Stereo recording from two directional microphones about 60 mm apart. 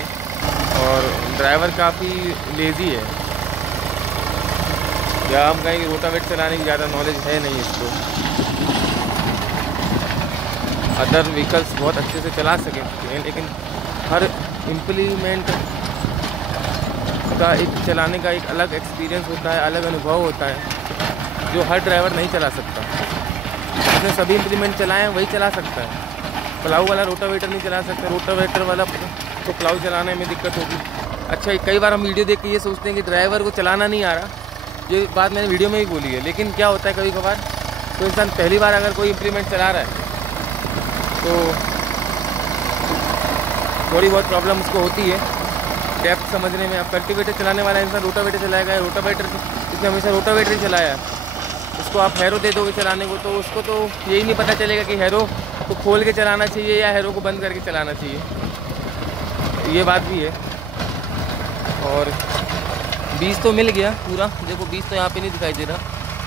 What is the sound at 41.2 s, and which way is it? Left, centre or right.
Speech, left.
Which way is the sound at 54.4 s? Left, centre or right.
Centre.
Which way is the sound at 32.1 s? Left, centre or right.
Right.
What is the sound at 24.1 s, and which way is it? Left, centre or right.
Speech, right.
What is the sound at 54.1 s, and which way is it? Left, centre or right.
Speech, right.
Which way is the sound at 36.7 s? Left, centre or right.
Right.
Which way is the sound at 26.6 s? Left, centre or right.
Right.